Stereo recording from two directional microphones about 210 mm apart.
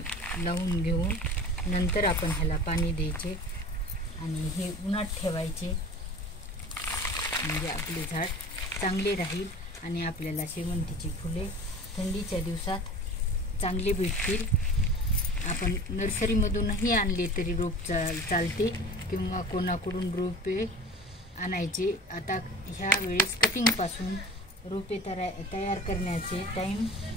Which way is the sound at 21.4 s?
40° left (ahead or behind).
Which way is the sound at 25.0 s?
30° left (ahead or behind).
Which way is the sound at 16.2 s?
35° left (ahead or behind).